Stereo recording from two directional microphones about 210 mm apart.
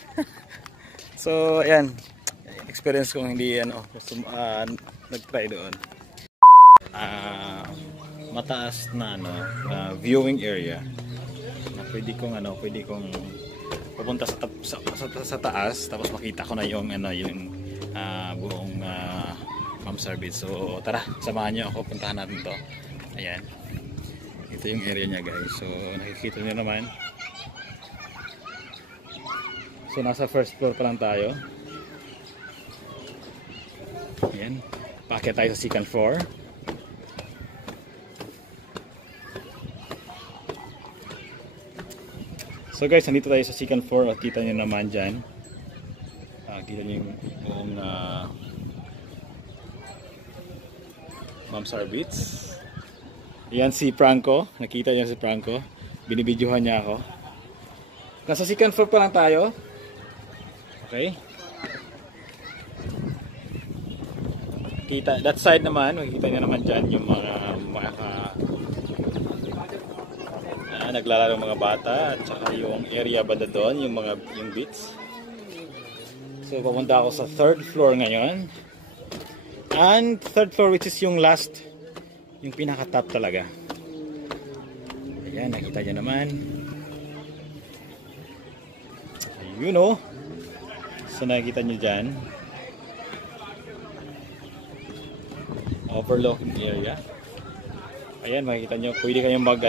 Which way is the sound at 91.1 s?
35° right (ahead or behind).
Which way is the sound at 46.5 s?
35° right (ahead or behind).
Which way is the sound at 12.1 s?
10° right (ahead or behind).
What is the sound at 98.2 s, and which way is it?
Speech, 30° right (ahead or behind).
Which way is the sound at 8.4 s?
5° right (ahead or behind).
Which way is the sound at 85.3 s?
45° right (ahead or behind).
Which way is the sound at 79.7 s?
40° right (ahead or behind).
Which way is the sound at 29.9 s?
45° right (ahead or behind).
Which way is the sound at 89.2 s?
35° right (ahead or behind).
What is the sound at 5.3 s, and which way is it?
Speech, 10° right (ahead or behind).